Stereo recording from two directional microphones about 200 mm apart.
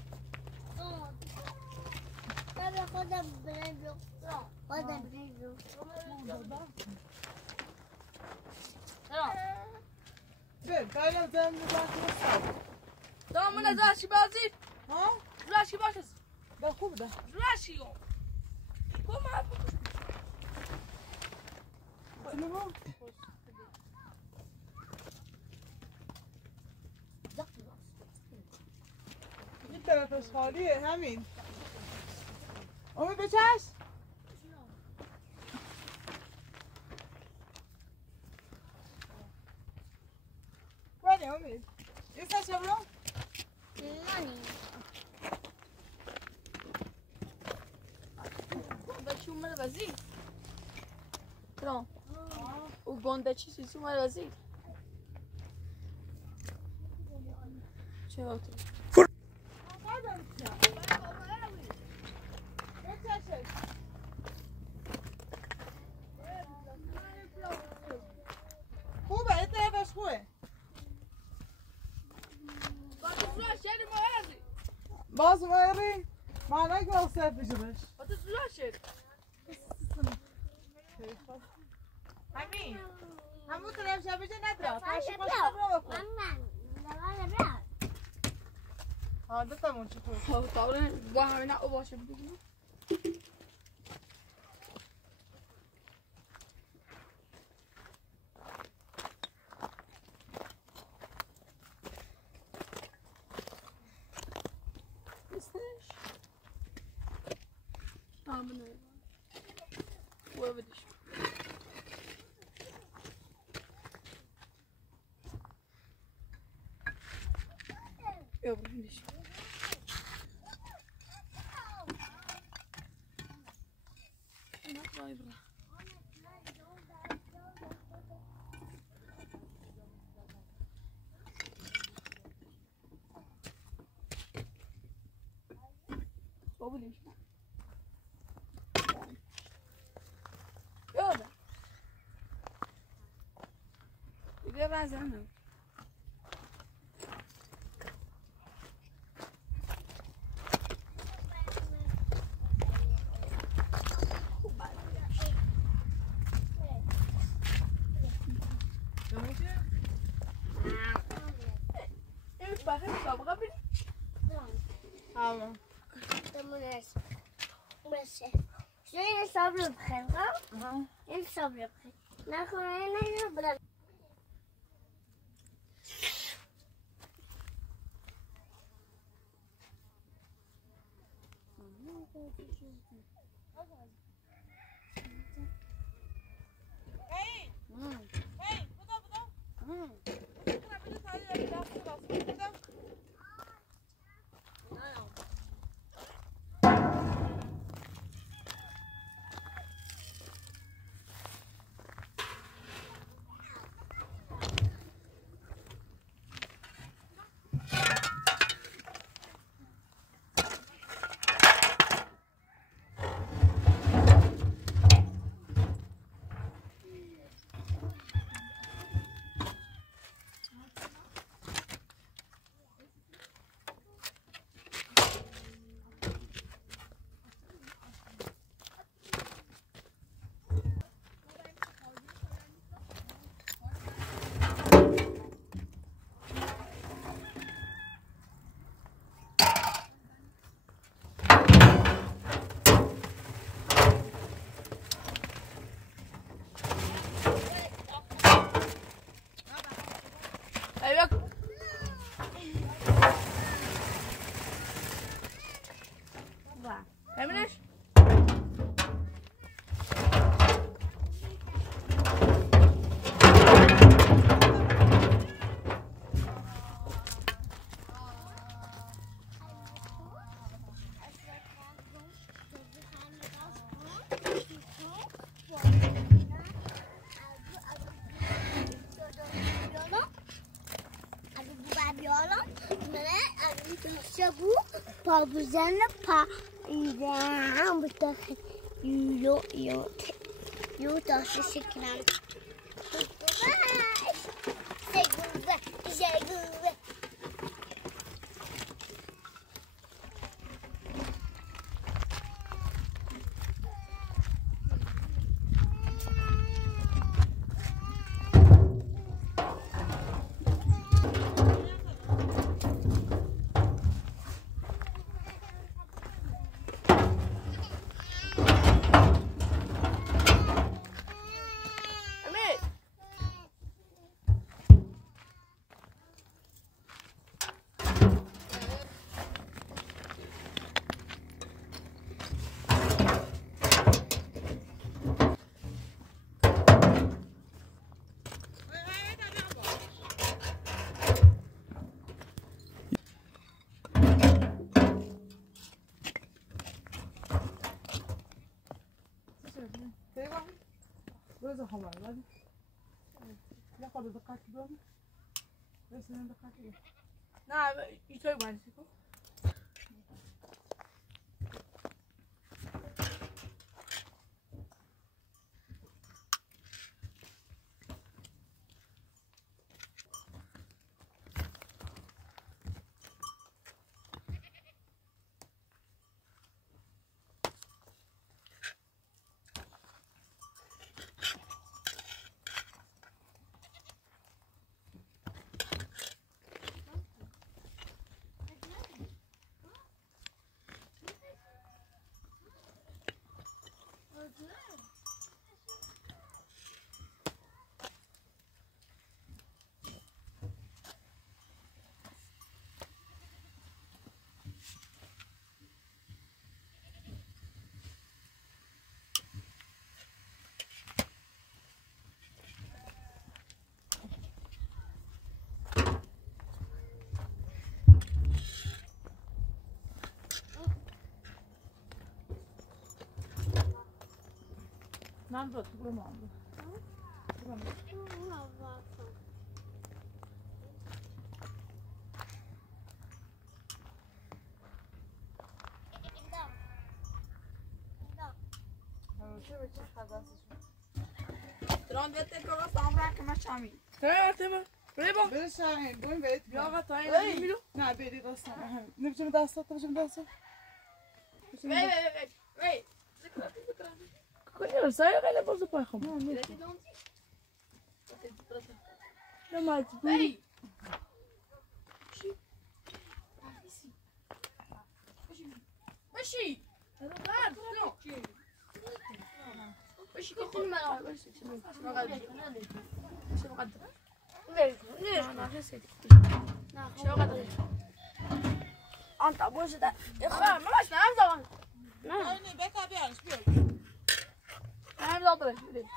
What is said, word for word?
Sabi ko na binalok ko. Ko na binalok ko. Gel, kaylan sen de başlasın. Tamam ne zaşı bazı? Ha? Zaşı başlasın. Ben خوب ده. Zaşı yok. Kom maar. Tamam. این طرفش خالیه همین. امید بچش. بله امید. ¿Estás seguro? No, niña. Gondachi اومد وزیر. ترام. او گنداچی چیزی اومد وزیر. چه وقتی؟ خوبه این طرفش خوبه. باز مایری معنی که واسه بجوش. واسه زلاشه. همین. همون طرف شبیه نداره. تاشی باش نبرو بکن. ها دو تا منچه خوب. طاوله با همین او باشه بگیم. Yok bu şey. Ne vay bra. Babul iş. Yok. Bir de bazen Tamam. Tamam. Başı. Şöyle sabır bakayım. Tamam. Hem sabır bakayım. Ne koyayım ne bırak. Hey. Hey, bu da bu da. Hı. Buna bir tane daha bas. Bu da. Ahí va. Eminish. Shabu, Pabuzan, Pa, down with the you, you, you, toss the chicken. Say goodbye, say goodbye. Where's the home? Look at the cat. Where's the cat? Nah, you try one. Non tutto il mondo. Tron vete però sembra che facciamo. Attimo. Prego. Bene, buon vete. Bioga tai nemilu. Na, vedi dosta. Ne facciamo dosta, facciamo dosta. Vedi, vedi, vedi. Coglione, sai che le posso fare come? No, mi no, ma ti puoi. Bashi. Guarda, no. Bashi che tu ma. Ma guarda. Ci guarda. No, no, che sei. No, ci guarda. Anta boş da. Ya, ma başla, ne zaman? Ne? Ne, bekle bir an, spiel. I'm not going to do this.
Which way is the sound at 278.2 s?
50° right (ahead or behind).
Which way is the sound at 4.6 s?
25° right (ahead or behind).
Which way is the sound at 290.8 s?
50° left (ahead or behind).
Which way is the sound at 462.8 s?
5° right (ahead or behind).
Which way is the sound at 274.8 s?
40° right (ahead or behind).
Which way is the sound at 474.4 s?
10° right (ahead or behind).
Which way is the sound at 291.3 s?
35° left (ahead or behind).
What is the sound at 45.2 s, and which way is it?
Biting, 5° right (ahead or behind).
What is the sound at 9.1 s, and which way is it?
Speech, centre (ahead or behind).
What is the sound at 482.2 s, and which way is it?
Speech, 25° right (ahead or behind).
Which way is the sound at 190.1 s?
45° left (ahead or behind).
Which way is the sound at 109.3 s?
Centre (ahead or behind).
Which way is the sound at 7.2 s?
15° right (ahead or behind).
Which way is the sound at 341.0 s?
10° left (ahead or behind).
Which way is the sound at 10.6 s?
45° right (ahead or behind).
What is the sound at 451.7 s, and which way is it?
Speech, 45° left (ahead or behind).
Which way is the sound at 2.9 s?
30° right (ahead or behind).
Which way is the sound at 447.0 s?
25° right (ahead or behind).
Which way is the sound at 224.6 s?
Centre (ahead or behind).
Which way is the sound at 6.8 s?
30° right (ahead or behind).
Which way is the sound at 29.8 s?
40° left (ahead or behind).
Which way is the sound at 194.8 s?
55° right (ahead or behind).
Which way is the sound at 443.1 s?
5° left (ahead or behind).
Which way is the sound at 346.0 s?
40° left (ahead or behind).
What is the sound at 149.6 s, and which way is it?
Walk, 5° right (ahead or behind).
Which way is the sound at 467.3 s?
45° right (ahead or behind).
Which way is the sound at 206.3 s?
5° left (ahead or behind).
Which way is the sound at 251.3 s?
50° right (ahead or behind).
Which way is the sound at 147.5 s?
10° right (ahead or behind).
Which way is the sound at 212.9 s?
5° left (ahead or behind).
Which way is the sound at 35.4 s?
5° left (ahead or behind).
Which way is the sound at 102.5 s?
5° left (ahead or behind).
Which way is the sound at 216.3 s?
5° left (ahead or behind).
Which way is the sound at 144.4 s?
10° right (ahead or behind).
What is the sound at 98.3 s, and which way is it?
Walk, 5° left (ahead or behind).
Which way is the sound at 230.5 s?
Centre (ahead or behind).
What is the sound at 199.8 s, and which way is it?
Chicken, 40° right (ahead or behind).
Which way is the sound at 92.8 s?
35° right (ahead or behind).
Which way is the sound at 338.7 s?
50° left (ahead or behind).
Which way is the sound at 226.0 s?
10° left (ahead or behind).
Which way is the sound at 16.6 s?
25° right (ahead or behind).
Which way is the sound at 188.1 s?
50° left (ahead or behind).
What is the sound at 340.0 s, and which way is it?
Filing, 10° left (ahead or behind).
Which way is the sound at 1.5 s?
Centre (ahead or behind).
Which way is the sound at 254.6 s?
Centre (ahead or behind).